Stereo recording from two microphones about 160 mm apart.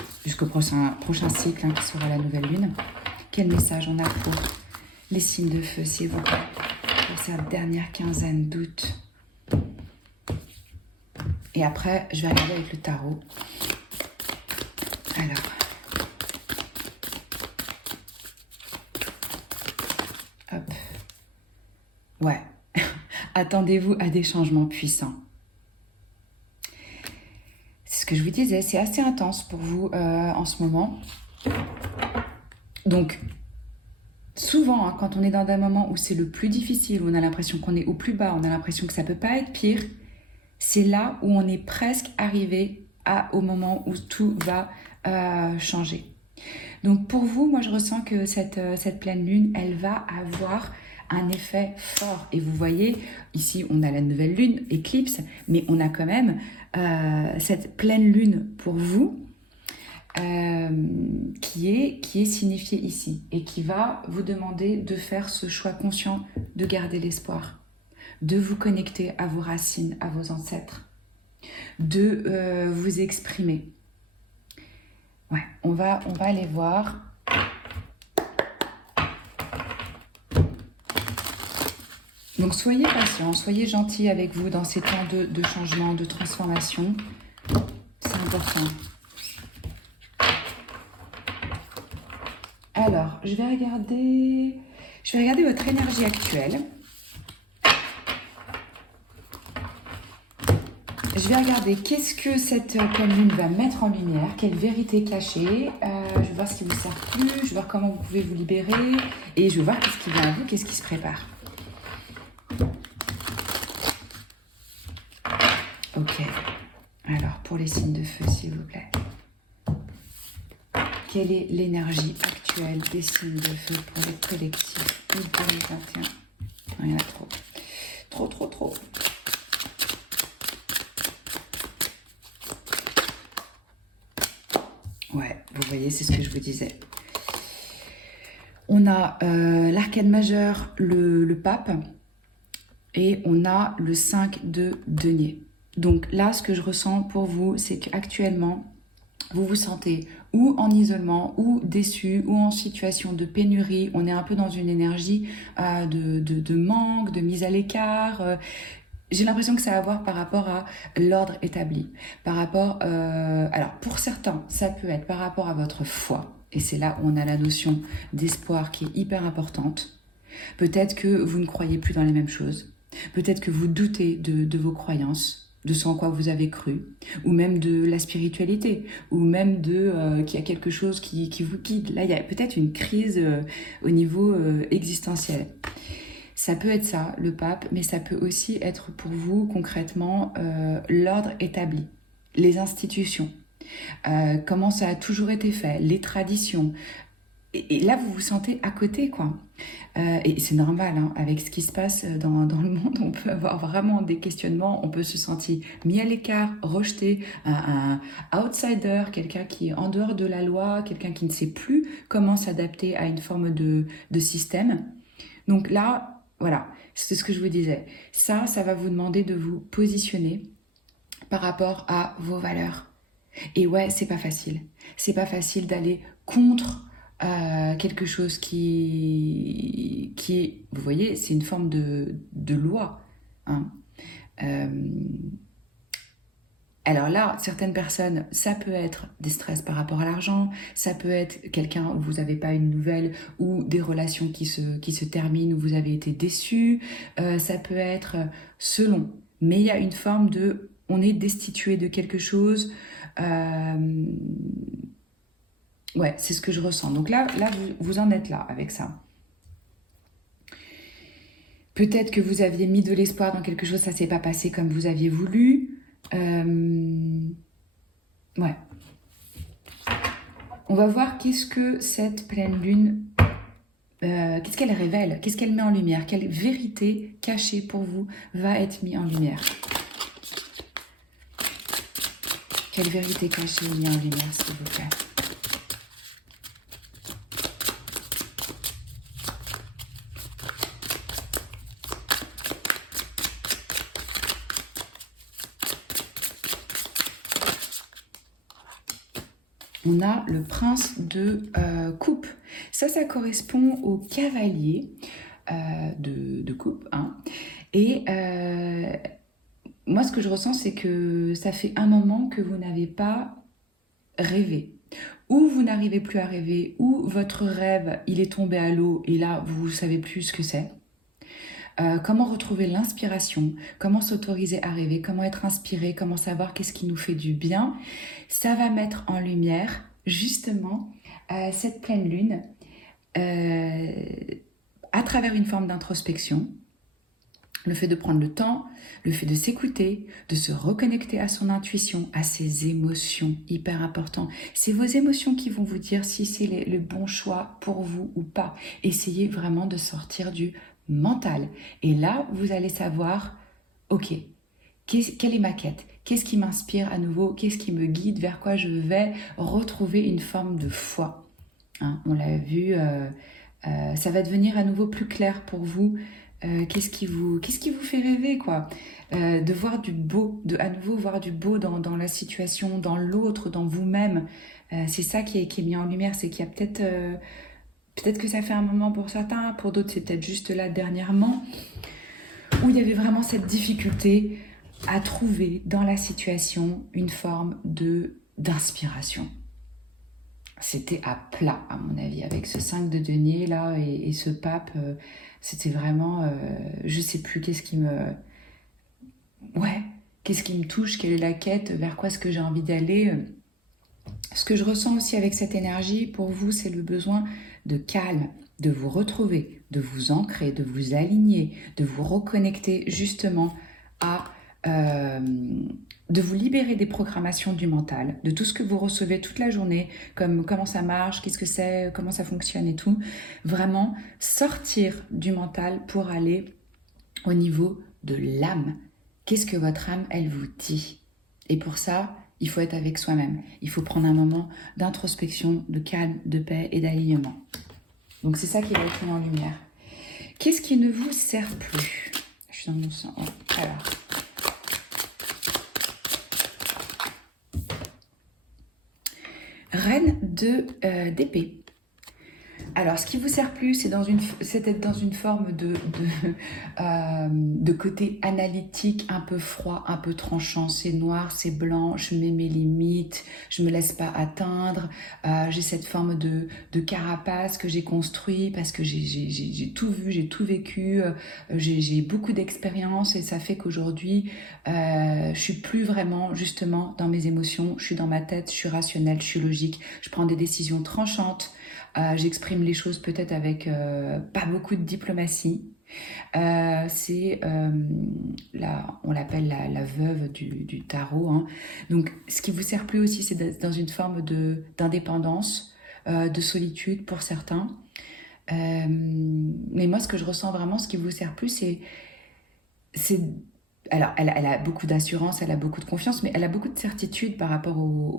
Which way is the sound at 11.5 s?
60° right (ahead or behind).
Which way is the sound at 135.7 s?
60° right (ahead or behind).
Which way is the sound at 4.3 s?
25° right (ahead or behind).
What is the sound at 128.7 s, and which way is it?
Camera, 30° right (ahead or behind).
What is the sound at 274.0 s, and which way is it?
A woman's voice, 65° right (ahead or behind).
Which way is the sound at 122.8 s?
30° right (ahead or behind).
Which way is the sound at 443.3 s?
30° right (ahead or behind).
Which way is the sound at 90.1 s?
30° right (ahead or behind).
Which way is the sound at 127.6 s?
60° right (ahead or behind).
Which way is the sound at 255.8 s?
65° right (ahead or behind).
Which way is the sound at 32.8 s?
90° right.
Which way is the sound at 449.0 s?
65° right (ahead or behind).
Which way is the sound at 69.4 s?
65° right (ahead or behind).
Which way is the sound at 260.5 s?
60° right (ahead or behind).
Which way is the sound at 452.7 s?
65° right (ahead or behind).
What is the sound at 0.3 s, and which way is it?
Speech, 60° right (ahead or behind).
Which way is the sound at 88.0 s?
25° right (ahead or behind).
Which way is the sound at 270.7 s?
60° right (ahead or behind).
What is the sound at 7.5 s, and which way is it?
Speech, 60° right (ahead or behind).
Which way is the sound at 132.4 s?
30° right (ahead or behind).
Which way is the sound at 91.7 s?
35° right (ahead or behind).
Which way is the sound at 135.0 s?
55° right (ahead or behind).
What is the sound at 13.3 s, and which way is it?
Typewriter, 30° right (ahead or behind).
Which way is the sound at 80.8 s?
25° right (ahead or behind).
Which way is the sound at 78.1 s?
45° right (ahead or behind).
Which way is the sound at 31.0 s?
35° right (ahead or behind).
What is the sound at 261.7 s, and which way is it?
A woman's voice, 60° right (ahead or behind).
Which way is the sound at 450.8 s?
65° right (ahead or behind).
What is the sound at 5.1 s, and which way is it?
Speech, 60° right (ahead or behind).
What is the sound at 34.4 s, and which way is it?
A woman's voice, 60° right (ahead or behind).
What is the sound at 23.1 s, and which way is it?
A woman's voice, 60° right (ahead or behind).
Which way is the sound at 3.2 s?
60° right (ahead or behind).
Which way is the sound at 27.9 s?
60° right (ahead or behind).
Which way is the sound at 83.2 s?
60° right (ahead or behind).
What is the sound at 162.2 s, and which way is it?
Speech, 60° right (ahead or behind).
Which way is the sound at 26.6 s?
60° right (ahead or behind).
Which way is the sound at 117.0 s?
60° right (ahead or behind).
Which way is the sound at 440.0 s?
60° right (ahead or behind).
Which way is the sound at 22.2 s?
60° right (ahead or behind).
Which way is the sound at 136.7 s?
30° right (ahead or behind).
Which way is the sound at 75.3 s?
60° right (ahead or behind).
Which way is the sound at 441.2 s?
60° right (ahead or behind).